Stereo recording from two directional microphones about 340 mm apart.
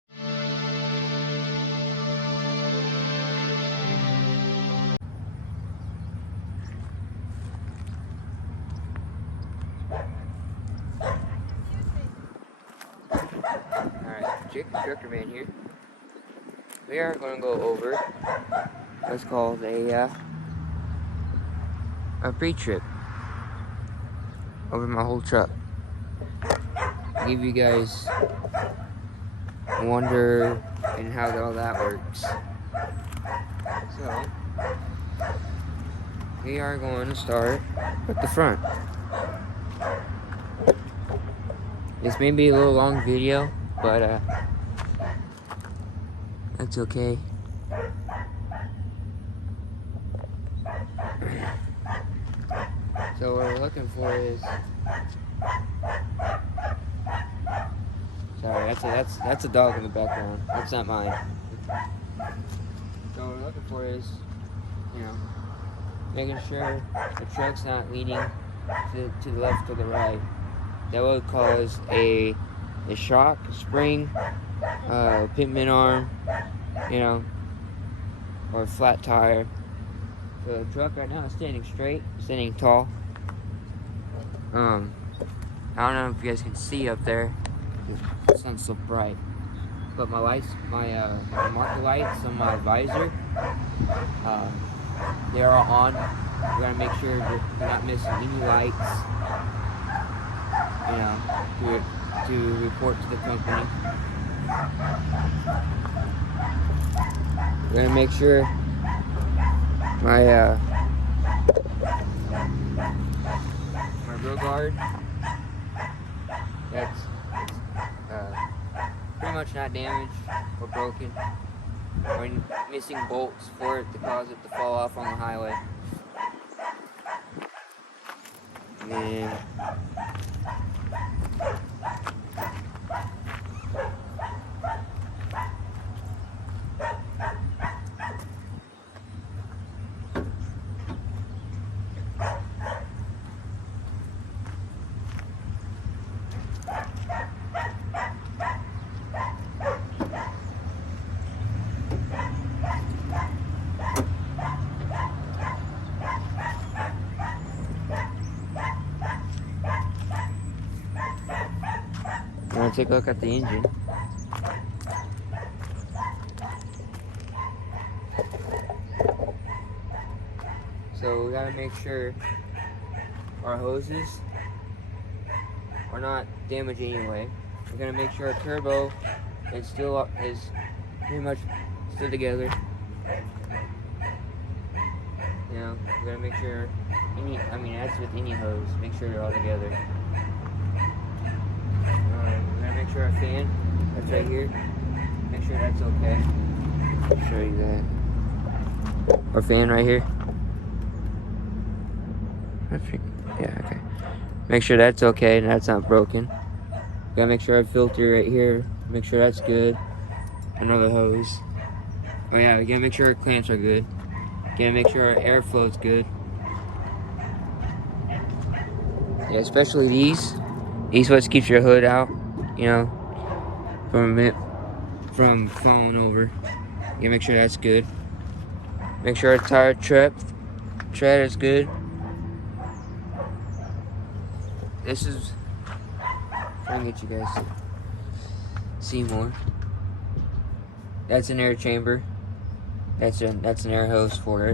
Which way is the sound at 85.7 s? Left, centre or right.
Centre.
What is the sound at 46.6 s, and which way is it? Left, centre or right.
Speech, centre.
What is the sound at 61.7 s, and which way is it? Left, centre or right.
Speech, centre.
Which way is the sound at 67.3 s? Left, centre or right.
Centre.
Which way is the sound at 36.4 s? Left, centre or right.
Centre.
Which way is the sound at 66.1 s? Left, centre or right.
Centre.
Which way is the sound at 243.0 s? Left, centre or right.
Left.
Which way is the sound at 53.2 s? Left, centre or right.
Left.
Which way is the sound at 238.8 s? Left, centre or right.
Centre.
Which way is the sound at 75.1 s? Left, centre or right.
Left.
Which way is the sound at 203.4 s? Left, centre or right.
Centre.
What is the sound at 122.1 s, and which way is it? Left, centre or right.
Speech, centre.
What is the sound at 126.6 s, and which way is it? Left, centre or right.
Bow-wow, centre.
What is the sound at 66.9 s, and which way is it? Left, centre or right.
Bow-wow, centre.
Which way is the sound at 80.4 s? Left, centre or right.
Centre.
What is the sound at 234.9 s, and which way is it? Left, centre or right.
Speech, centre.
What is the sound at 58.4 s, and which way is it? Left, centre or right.
Speech, centre.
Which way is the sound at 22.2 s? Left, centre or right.
Centre.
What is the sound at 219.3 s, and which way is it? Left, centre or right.
Speech, centre.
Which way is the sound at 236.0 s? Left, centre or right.
Centre.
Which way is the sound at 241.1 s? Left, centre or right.
Left.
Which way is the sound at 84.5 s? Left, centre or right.
Left.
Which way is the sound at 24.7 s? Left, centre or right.
Centre.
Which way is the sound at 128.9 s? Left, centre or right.
Centre.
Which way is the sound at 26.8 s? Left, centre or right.
Centre.